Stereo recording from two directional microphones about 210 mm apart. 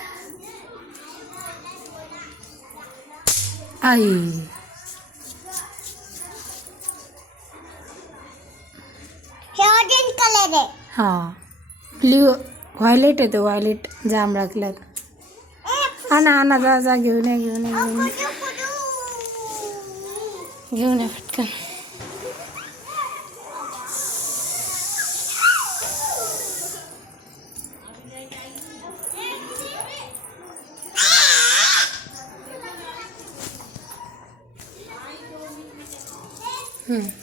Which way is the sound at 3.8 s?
10° right (ahead or behind).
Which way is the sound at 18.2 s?
Centre (ahead or behind).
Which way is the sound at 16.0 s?
15° right (ahead or behind).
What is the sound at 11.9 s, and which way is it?
A woman's voice, 15° right (ahead or behind).